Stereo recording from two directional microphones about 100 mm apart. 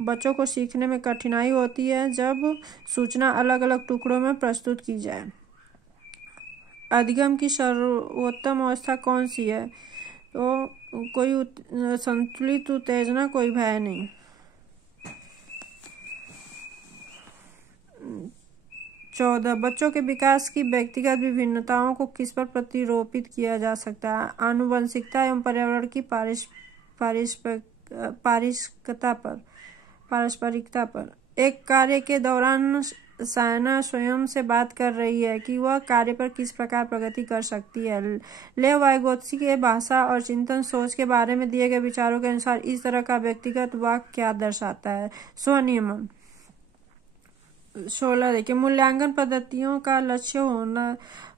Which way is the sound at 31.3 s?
40° right (ahead or behind).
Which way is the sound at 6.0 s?
45° right (ahead or behind).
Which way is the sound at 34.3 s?
35° right (ahead or behind).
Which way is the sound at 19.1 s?
35° right (ahead or behind).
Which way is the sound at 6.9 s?
45° right (ahead or behind).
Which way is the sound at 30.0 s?
40° right (ahead or behind).